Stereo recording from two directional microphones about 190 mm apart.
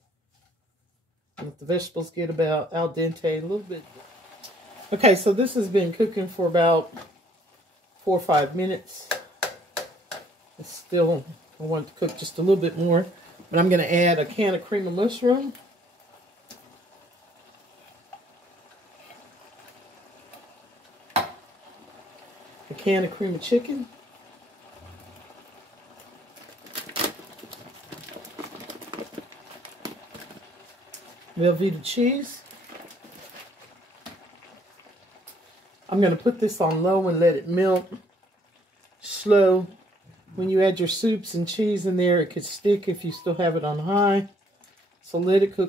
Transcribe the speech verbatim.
Let the vegetables get about al dente a little bit. Okay, so this has been cooking for about four or five minutes. It's still, I want it to cook just a little bit more. But I'm going to add a can of cream of mushroom. A can of cream of chicken. Velveeta cheese. I'm going to put this on low and let it melt slow. When you add your soups and cheese in there, it could stick if you still have it on high. So let it cook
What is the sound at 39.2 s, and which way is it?
Speech, 5° right (ahead or behind).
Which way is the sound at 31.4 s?
30° right (ahead or behind).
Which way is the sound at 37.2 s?
15° right (ahead or behind).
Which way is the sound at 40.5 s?
20° right (ahead or behind).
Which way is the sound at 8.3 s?
25° right (ahead or behind).